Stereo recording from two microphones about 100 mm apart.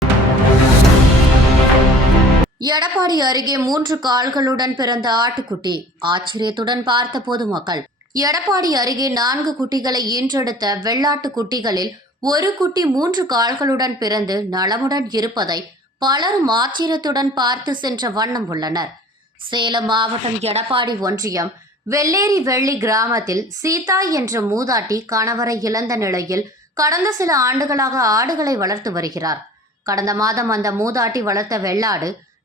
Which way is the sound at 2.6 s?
40° right (ahead or behind).